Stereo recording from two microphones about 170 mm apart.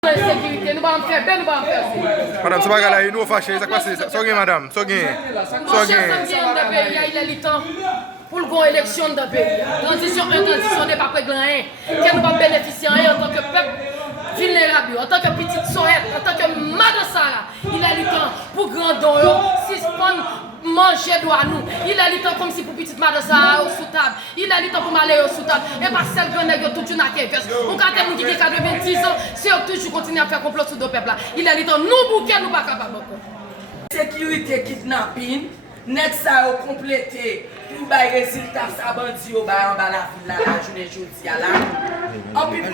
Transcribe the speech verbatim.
Madame, c'est pas grave, il nous fâché, c'est quoi c'est ça? C'est madame, c'est gain. C'est gain. Il a le temps pour le élection dans le pays. Transition un, transition n'est pas près de rien. Qu'elle ne va bénéficier en tant que peuple vulnérable, en tant que petite soeur, en tant que Madame Sarah. Il a le temps pour grand don, suspendre, manger doit nous. Il a le temps comme si pour petite Madame Sarah au sous table. Il a le temps pour m'aller au sous table. Et pas celle qui a tout une acquête. Ou quand elle dit qu'il a quatre-vingt-dix ans, c'est toujours continuer à faire complot sur deux peuples. Il a le temps, nous bouquets, nous pas capables. Sécurité kidnapping, net ça a complété pour les résultats ça bandi au bas en bas la ville la journée jeudi là. En plus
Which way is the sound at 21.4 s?
25° left (ahead or behind).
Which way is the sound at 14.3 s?
30° left (ahead or behind).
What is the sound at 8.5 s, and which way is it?
A woman's voice, 20° left (ahead or behind).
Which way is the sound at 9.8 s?
35° left (ahead or behind).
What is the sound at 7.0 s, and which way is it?
A woman's voice, 25° left (ahead or behind).